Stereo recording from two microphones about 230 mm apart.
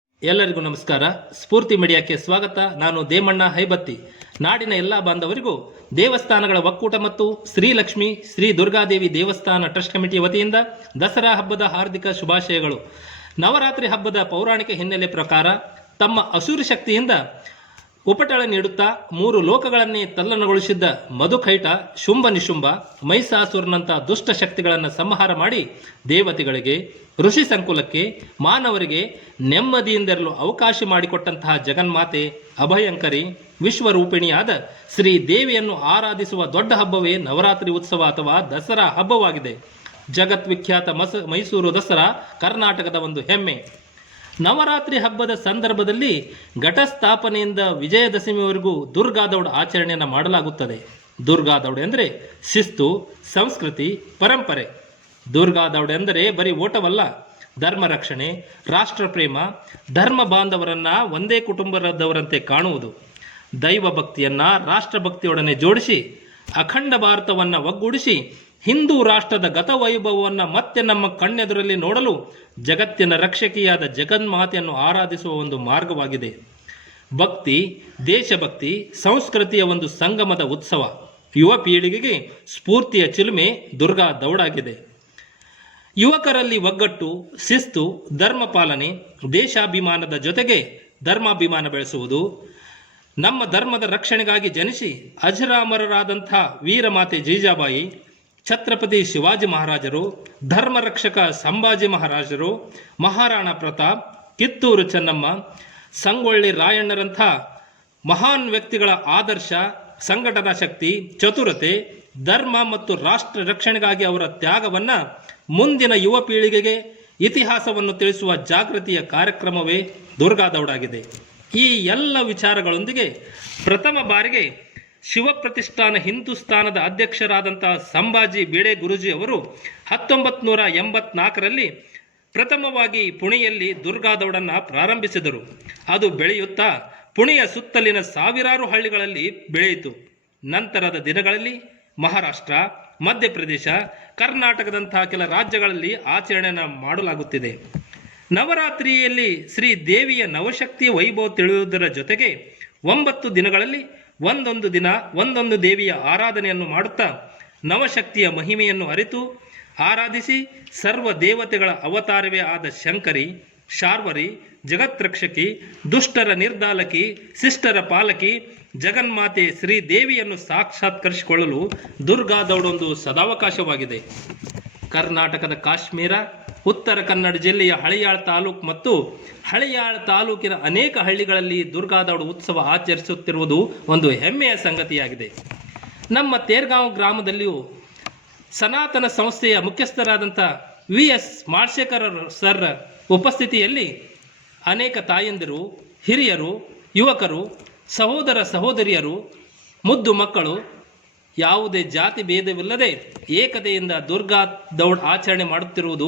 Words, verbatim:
ಎಲ್ಲರಿಗೂ ನಮಸ್ಕಾರ. ಸ್ಫೂರ್ತಿ ಮೀಡಿಯಾಕ್ಕೆ ಸ್ವಾಗತ. ನಾನು ದೇಮಣ್ಣ ಹೈಬತ್ತಿ. ನಾಡಿನ ಎಲ್ಲ ಬಾಂಧವರಿಗೂ ದೇವಸ್ಥಾನಗಳ ಒಕ್ಕೂಟ ಮತ್ತು ಶ್ರೀಲಕ್ಷ್ಮಿ ಶ್ರೀ ದುರ್ಗಾದೇವಿ ದೇವಸ್ಥಾನ ಟ್ರಸ್ಟ್ ಕಮಿಟಿ ವತಿಯಿಂದ ದಸರಾ ಹಬ್ಬದ ಹಾರ್ದಿಕ ಶುಭಾಶಯಗಳು. ನವರಾತ್ರಿ ಹಬ್ಬದ ಪೌರಾಣಿಕ ಹಿನ್ನೆಲೆ ಪ್ರಕಾರ ತಮ್ಮ ಅಸುರ ಶಕ್ತಿಯಿಂದ ಉಪಟಳ ನೀಡುತ್ತಾ ಮೂರು ಲೋಕಗಳನ್ನೇ ತಲ್ಲಣಗೊಳಿಸಿದ್ದ ಮಧುಕೈಟ, ಶುಂಭ ನಿಶುಂಭ, ಮೈಸಾಸುರನಂಥ ದುಷ್ಟ ಶಕ್ತಿಗಳನ್ನು ಸಂಹಾರ ಮಾಡಿ ದೇವತೆಗಳಿಗೆ, ಋಷಿ ಸಂಕುಲಕ್ಕೆ, ಮಾನವರಿಗೆ ನೆಮ್ಮದಿಯಿಂದಿರಲು ಅವಕಾಶ ಮಾಡಿಕೊಟ್ಟಂತಹ ಜಗನ್ಮಾತೆ, ಅಭಯಂಕರಿ, ವಿಶ್ವರೂಪಿಣಿಯಾದ ಶ್ರೀ ದೇವಿಯನ್ನು ಆರಾಧಿಸುವ ದೊಡ್ಡ ಹಬ್ಬವೇ ನವರಾತ್ರಿ ಉತ್ಸವ ಅಥವಾ ದಸರಾ ಹಬ್ಬವಾಗಿದೆ. ಜಗತ್ವಿಖ್ಯಾತ ಮಸ ಮೈಸೂರು ದಸರಾ ಕರ್ನಾಟಕದ ಒಂದು ಹೆಮ್ಮೆ. ನವರಾತ್ರಿ ಹಬ್ಬದ ಸಂದರ್ಭದಲ್ಲಿ ಘಟಸ್ಥಾಪನೆಯಿಂದ ವಿಜಯದಶಮಿವರೆಗೂ ದುರ್ಗಾ ದೌಡ್ ಆಚರಣೆಯನ್ನು ಮಾಡಲಾಗುತ್ತದೆ. ದುರ್ಗಾ ದೌಡ್ ಎಂದರೆ ಶಿಸ್ತು, ಸಂಸ್ಕೃತಿ, ಪರಂಪರೆ. ದುರ್ಗಾ ದೌಡ್ ಎಂದರೆ ಬರೀ ಓಟವಲ್ಲ, ಧರ್ಮ ರಕ್ಷಣೆ, ರಾಷ್ಟ್ರ ಪ್ರೇಮ, ಧರ್ಮ ಬಾಂಧವರನ್ನ ಒಂದೇ ಕುಟುಂಬದವರಂತೆ ಕಾಣುವುದು, ದೈವ ಭಕ್ತಿಯನ್ನ ರಾಷ್ಟ್ರಭಕ್ತಿಯೊಡನೆ ಜೋಡಿಸಿ ಅಖಂಡ ಭಾರತವನ್ನು ಒಗ್ಗೂಡಿಸಿ ಹಿಂದೂ ರಾಷ್ಟ್ರದ ಗತವೈಭವವನ್ನು ಮತ್ತೆ ನಮ್ಮ ಕಣ್ಣೆದುರಲ್ಲಿ ನೋಡಲು ಜಗತ್ತಿನ ರಕ್ಷಕಿಯಾದ ಜಗನ್ಮಾತೆಯನ್ನು ಆರಾಧಿಸುವ ಒಂದು ಮಾರ್ಗವಾಗಿದೆ. ಭಕ್ತಿ, ದೇಶಭಕ್ತಿ, ಸಂಸ್ಕೃತಿಯ ಒಂದು ಸಂಗಮದ ಉತ್ಸವ. ಯುವ ಪೀಳಿಗೆಗೆ ಸ್ಫೂರ್ತಿಯ ಚಿಲುಮೆ ದುರ್ಗಾ ದೌಡಾಗಿದೆ. ಯುವಕರಲ್ಲಿ ಒಗ್ಗಟ್ಟು, ಶಿಸ್ತು, ಧರ್ಮ ಪಾಲನೆ, ದೇಶಾಭಿಮಾನದ ಜೊತೆಗೆ ಧರ್ಮಾಭಿಮಾನ ಬೆಳೆಸುವುದು, ನಮ್ಮ ಧರ್ಮದ ರಕ್ಷಣೆಗಾಗಿ ಜನಿಸಿ ಅಜರಾಮರರಾದಂಥ ವೀರಮಾತೆ ಜೀಜಾಬಾಯಿ, ಛತ್ರಪತಿ ಶಿವಾಜಿ ಮಹಾರಾಜರು, ಧರ್ಮರಕ್ಷಕ ಸಂಭಾಜಿ ಮಹಾರಾಜರು, ಮಹಾರಾಣ ಪ್ರತಾಪ್, ಕಿತ್ತೂರು ಚೆನ್ನಮ್ಮ, ಸಂಗೊಳ್ಳಿ ರಾಯಣ್ಣರಂಥ ಮಹಾನ್ ವ್ಯಕ್ತಿಗಳ ಆದರ್ಶ, ಸಂಘಟನಾ ಶಕ್ತಿ, ಚತುರತೆ, ಧರ್ಮ ಮತ್ತು ರಾಷ್ಟ್ರ ರಕ್ಷಣೆಗಾಗಿ ಅವರ ತ್ಯಾಗವನ್ನು ಮುಂದಿನ ಯುವ ಪೀಳಿಗೆಗೆ ಇತಿಹಾಸವನ್ನು ತಿಳಿಸುವ ಜಾಗೃತಿಯ ಕಾರ್ಯಕ್ರಮವೇ ದುರ್ಗಾ ದೌಡಾಗಿದೆ. ಈ ಎಲ್ಲ ವಿಚಾರಗಳೊಂದಿಗೆ ಪ್ರಥಮ ಬಾರಿಗೆ ಶಿವಪ್ರತಿಷ್ಠಾನ ಹಿಂದೂಸ್ತಾನದ ಅಧ್ಯಕ್ಷರಾದಂತಹ ಸಂಭಾಜಿ ಬೇಡೆ ಗುರೂಜಿ ಅವರು ಹತ್ತೊಂಬತ್ತು ನೂರ ಎಂಬತ್ನಾಲ್ಕರಲ್ಲಿ ಪ್ರಥಮವಾಗಿ ಪುಣೆಯಲ್ಲಿ ದುರ್ಗಾ ದೌಡನ್ನು ಪ್ರಾರಂಭಿಸಿದರು. ಅದು ಬೆಳೆಯುತ್ತಾ ಪುಣೆಯ ಸುತ್ತಲಿನ ಸಾವಿರಾರು ಹಳ್ಳಿಗಳಲ್ಲಿ ಬೆಳೆಯಿತು. ನಂತರದ ದಿನಗಳಲ್ಲಿ ಮಹಾರಾಷ್ಟ್ರ, ಮಧ್ಯಪ್ರದೇಶ, ಕರ್ನಾಟಕದಂತಹ ಕೆಲ ರಾಜ್ಯಗಳಲ್ಲಿ ಆಚರಣೆಯನ್ನು ಮಾಡಲಾಗುತ್ತಿದೆ. ನವರಾತ್ರಿಯಲ್ಲಿ ಶ್ರೀ ದೇವಿಯ ನವಶಕ್ತಿಯ ವೈಭವ ತಿಳಿಯುವುದರ ಜೊತೆಗೆ ಒಂಬತ್ತು ದಿನಗಳಲ್ಲಿ ಒಂದೊಂದು ದಿನ ಒಂದೊಂದು ದೇವಿಯ ಆರಾಧನೆಯನ್ನು ಮಾಡುತ್ತಾ ನವಶಕ್ತಿಯ ಮಹಿಮೆಯನ್ನು ಅರಿತು ಆರಾಧಿಸಿ ಸರ್ವ ದೇವತೆಗಳ ಅವತಾರವೇ ಆದ ಶಂಕರಿ, ಶಾರ್ವರಿ, ಜಗತ್ರಕ್ಷಕಿ, ದುಷ್ಟರ ನಿರ್ದಾಲಕಿ, ಶಿಷ್ಟರ ಪಾಲಕಿ ಜಗನ್ಮಾತೆ ಶ್ರೀ ದೇವಿಯನ್ನು ಸಾಕ್ಷಾತ್ಕರಿಸಿಕೊಳ್ಳಲು ದುರ್ಗಾ ದೌಡೊಂದು ಸದಾವಕಾಶವಾಗಿದೆ. ಕರ್ನಾಟಕದ ಕಾಶ್ಮೀರ, ಉತ್ತರ ಕನ್ನಡ ಜಿಲ್ಲೆಯ ಹಳಿಯಾಳ ತಾಲೂಕು ಮತ್ತು ಹಳಿಯಾಳ ತಾಲೂಕಿನ ಅನೇಕ ಹಳ್ಳಿಗಳಲ್ಲಿ ದುರ್ಗಾ ದೌಡ್ ಉತ್ಸವ ಆಚರಿಸುತ್ತಿರುವುದು ಒಂದು ಹೆಮ್ಮೆಯ ಸಂಗತಿಯಾಗಿದೆ. ನಮ್ಮ ತೇರ್ಗಾಂವ್ ಗ್ರಾಮದಲ್ಲಿಯೂ ಸನಾತನ ಸಂಸ್ಥೆಯ ಮುಖ್ಯಸ್ಥರಾದಂಥ ವಿ ಎಸ್ ಮಾಳ್ಶೇಖರ್ ಸರ್ ಉಪಸ್ಥಿತಿಯಲ್ಲಿ ಅನೇಕ ತಾಯಂದಿರು, ಹಿರಿಯರು, ಯುವಕರು, ಸಹೋದರ ಸಹೋದರಿಯರು, ಮುದ್ದು ಮಕ್ಕಳು ಯಾವುದೇ ಜಾತಿ ಭೇದವಿಲ್ಲದೆ ಏಕತೆಯಿಂದ ದುರ್ಗಾ ದೌಡ್ ಆಚರಣೆ ಮಾಡುತ್ತಿರುವುದು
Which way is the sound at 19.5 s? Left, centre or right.
Left.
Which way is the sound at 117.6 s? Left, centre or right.
Left.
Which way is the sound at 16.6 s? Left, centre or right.
Left.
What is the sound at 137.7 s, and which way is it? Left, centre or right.
A man's voice, left.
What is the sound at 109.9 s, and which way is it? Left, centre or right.
A man's voice, left.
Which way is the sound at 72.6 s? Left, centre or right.
Left.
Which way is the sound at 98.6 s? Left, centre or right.
Left.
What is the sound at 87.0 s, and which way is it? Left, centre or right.
Speech, left.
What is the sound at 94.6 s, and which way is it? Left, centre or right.
A man's voice, left.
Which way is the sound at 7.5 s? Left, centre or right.
Left.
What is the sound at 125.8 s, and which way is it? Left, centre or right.
A man's voice, left.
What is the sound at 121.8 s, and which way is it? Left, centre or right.
A man's voice, left.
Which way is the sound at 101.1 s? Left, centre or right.
Left.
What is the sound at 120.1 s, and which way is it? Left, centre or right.
A man's voice, left.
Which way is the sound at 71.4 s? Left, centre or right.
Left.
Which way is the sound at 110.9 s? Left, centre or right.
Left.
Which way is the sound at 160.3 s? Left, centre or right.
Left.